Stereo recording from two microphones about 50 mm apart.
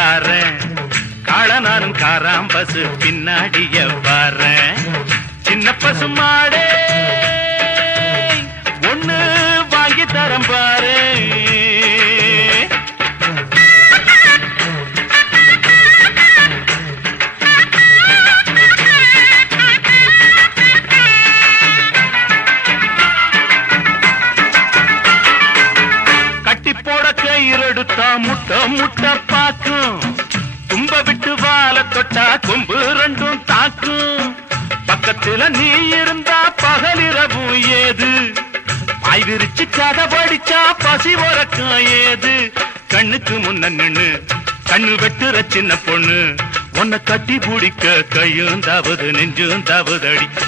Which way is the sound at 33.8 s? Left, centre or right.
Left.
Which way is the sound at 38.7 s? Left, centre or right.
Left.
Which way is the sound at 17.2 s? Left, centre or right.
Left.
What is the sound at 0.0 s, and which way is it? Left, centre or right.
Music, left.